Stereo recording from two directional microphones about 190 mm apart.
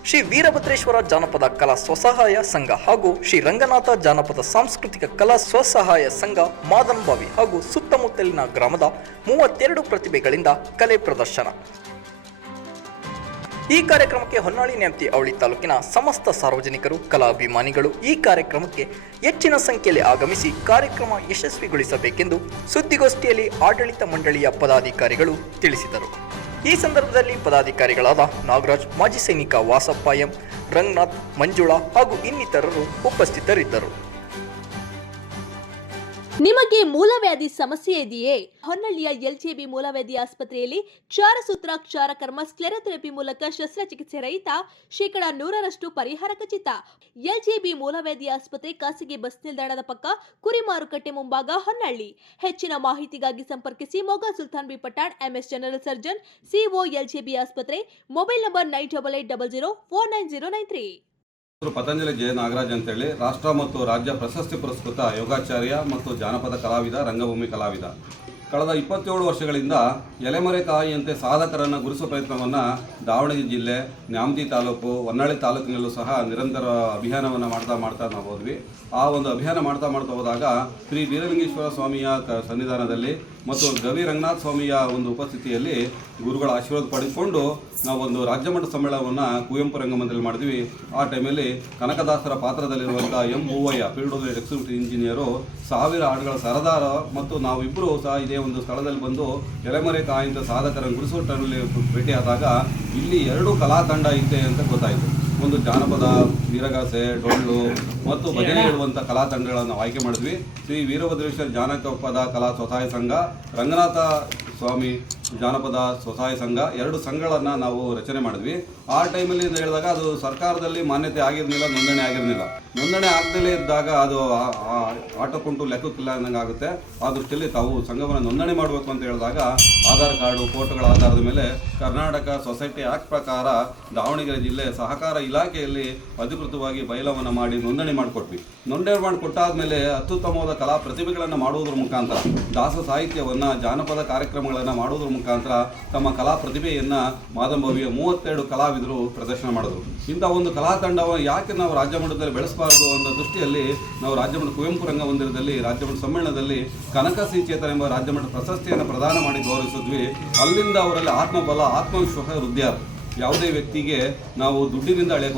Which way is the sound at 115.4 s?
Centre (ahead or behind).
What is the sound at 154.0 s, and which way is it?
A man's voice, centre (ahead or behind).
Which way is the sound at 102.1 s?
Centre (ahead or behind).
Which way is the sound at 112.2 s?
Centre (ahead or behind).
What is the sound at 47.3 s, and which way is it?
Speech, 25° left (ahead or behind).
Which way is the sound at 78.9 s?
Centre (ahead or behind).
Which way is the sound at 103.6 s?
Centre (ahead or behind).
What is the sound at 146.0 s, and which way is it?
A man's voice, centre (ahead or behind).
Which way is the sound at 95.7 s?
5° left (ahead or behind).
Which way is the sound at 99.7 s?
5° left (ahead or behind).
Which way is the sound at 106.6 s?
Centre (ahead or behind).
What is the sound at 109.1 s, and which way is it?
A man's voice, 5° left (ahead or behind).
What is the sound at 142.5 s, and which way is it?
A man's voice, centre (ahead or behind).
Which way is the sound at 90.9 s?
Centre (ahead or behind).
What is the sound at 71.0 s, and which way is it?
A man's voice, centre (ahead or behind).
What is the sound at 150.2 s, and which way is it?
A man's voice, centre (ahead or behind).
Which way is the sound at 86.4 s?
Centre (ahead or behind).